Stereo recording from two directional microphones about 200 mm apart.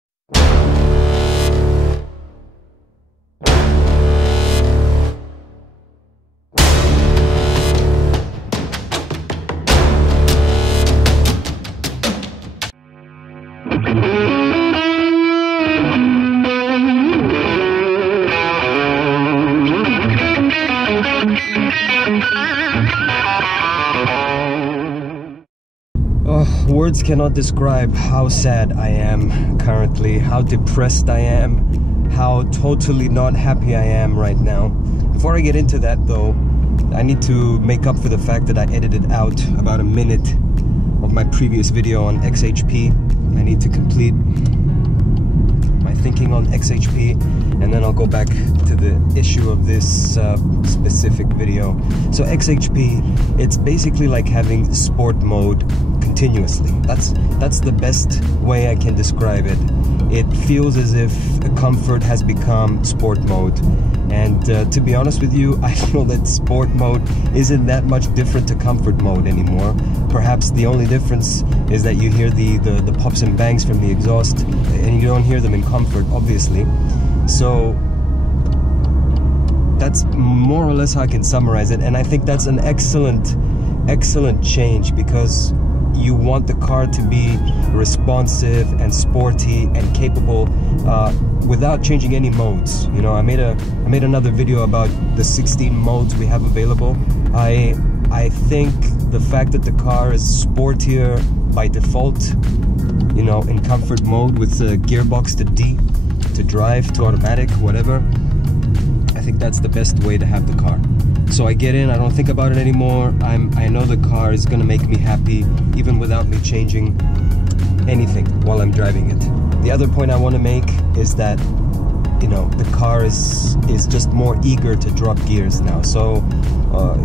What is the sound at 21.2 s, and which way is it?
Music, centre (ahead or behind).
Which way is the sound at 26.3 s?
Centre (ahead or behind).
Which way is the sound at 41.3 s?
40° left (ahead or behind).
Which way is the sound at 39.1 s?
40° left (ahead or behind).